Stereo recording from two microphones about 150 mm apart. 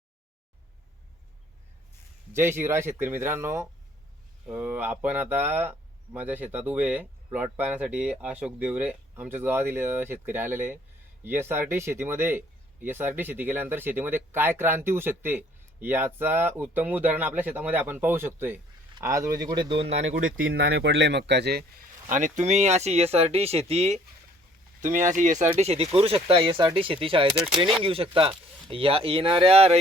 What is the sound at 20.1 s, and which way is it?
Speech, 90° right.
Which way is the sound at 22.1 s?
60° right (ahead or behind).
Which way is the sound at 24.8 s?
60° right (ahead or behind).